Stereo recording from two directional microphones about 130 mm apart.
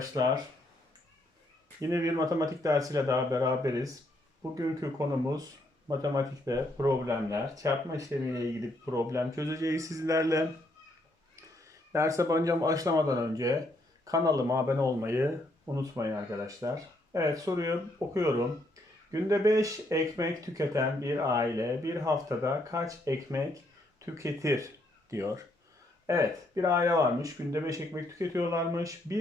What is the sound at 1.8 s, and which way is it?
Speech, 25° right (ahead or behind).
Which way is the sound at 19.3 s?
25° right (ahead or behind).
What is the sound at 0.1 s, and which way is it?
Speech, 30° right (ahead or behind).